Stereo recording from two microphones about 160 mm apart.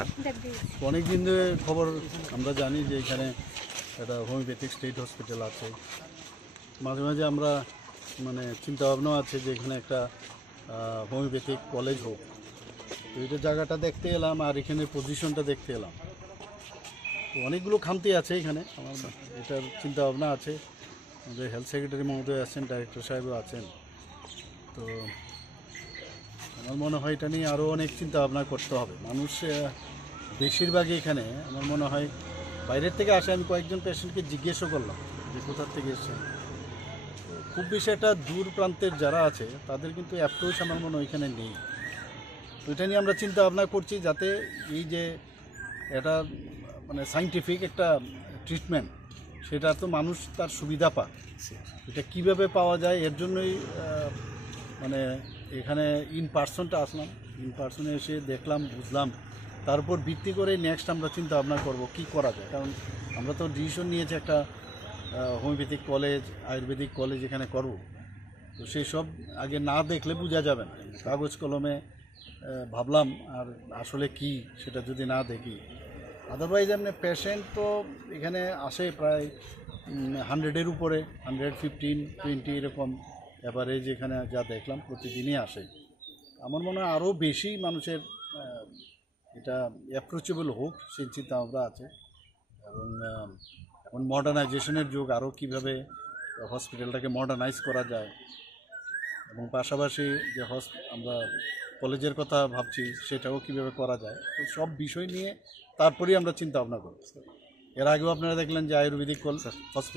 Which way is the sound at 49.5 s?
15° left (ahead or behind).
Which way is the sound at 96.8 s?
15° left (ahead or behind).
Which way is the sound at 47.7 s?
10° left (ahead or behind).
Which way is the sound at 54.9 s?
10° left (ahead or behind).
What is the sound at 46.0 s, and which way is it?
Speech, 10° left (ahead or behind).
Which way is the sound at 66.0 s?
10° left (ahead or behind).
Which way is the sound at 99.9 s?
30° left (ahead or behind).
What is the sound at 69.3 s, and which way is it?
Speech, 10° left (ahead or behind).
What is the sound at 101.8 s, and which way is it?
Speech, 10° left (ahead or behind).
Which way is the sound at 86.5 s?
15° left (ahead or behind).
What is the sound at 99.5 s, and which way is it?
Speech, 15° left (ahead or behind).